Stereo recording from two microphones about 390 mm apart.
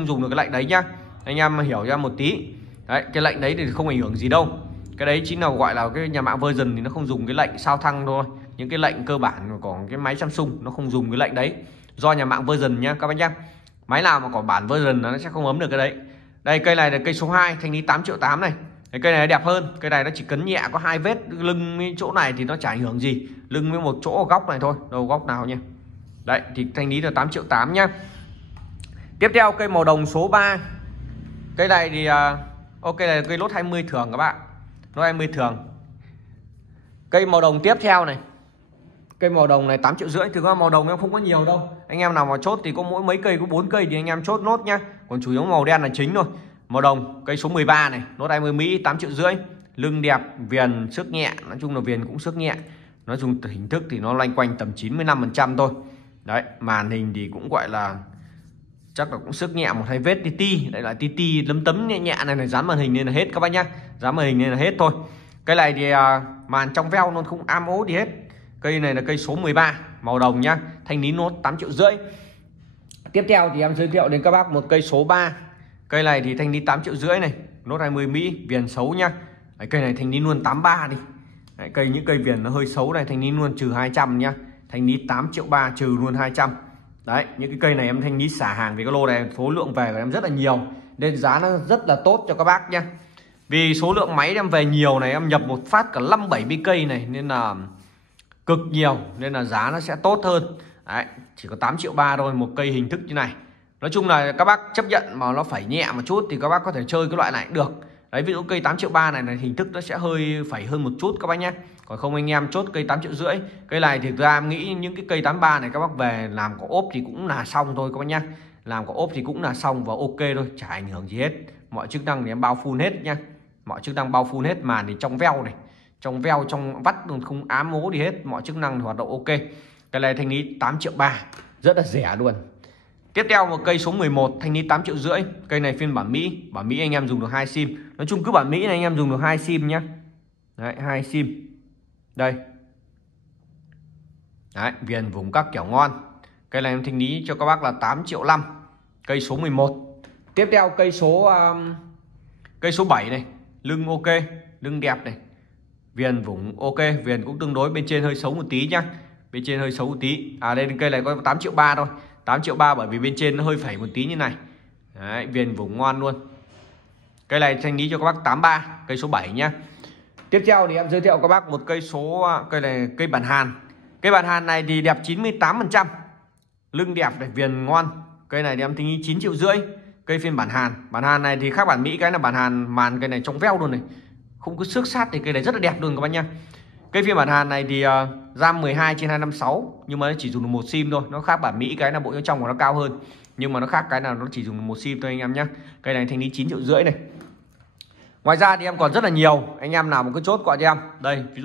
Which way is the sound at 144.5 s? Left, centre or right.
Centre.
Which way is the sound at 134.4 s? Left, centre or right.
Centre.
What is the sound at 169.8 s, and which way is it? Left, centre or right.
Speech, right.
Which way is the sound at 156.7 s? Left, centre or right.
Centre.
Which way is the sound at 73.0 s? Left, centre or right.
Right.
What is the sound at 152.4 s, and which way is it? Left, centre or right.
A man's voice, centre.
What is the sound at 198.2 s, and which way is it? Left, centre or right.
A man's voice, centre.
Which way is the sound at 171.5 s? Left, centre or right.
Centre.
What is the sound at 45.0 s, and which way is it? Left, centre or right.
Speech, centre.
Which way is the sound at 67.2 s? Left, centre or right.
Centre.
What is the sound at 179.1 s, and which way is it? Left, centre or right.
A man's voice, centre.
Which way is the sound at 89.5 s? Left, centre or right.
Centre.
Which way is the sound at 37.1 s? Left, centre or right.
Centre.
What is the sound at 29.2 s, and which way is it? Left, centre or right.
A man's voice, centre.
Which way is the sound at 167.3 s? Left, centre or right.
Centre.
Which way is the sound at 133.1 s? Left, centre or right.
Centre.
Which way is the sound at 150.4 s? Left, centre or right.
Right.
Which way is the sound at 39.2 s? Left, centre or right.
Right.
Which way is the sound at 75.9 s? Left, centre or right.
Centre.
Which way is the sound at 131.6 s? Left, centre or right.
Centre.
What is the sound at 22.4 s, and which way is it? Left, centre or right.
A man's voice, centre.